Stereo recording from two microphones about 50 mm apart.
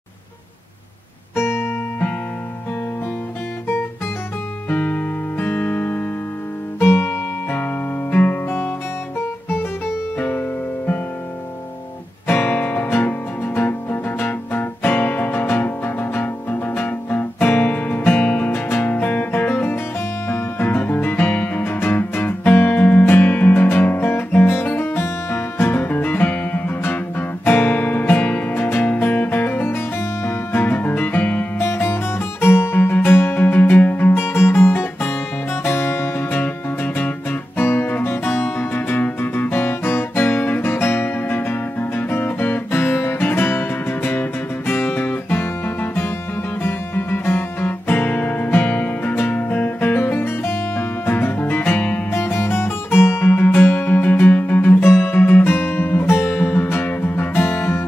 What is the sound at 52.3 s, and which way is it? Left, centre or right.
Guitar, left.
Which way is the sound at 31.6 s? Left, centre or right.
Left.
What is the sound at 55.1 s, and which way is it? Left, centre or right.
Music, left.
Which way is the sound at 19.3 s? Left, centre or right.
Left.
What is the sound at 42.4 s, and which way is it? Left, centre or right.
Music, left.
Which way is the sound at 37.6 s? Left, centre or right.
Left.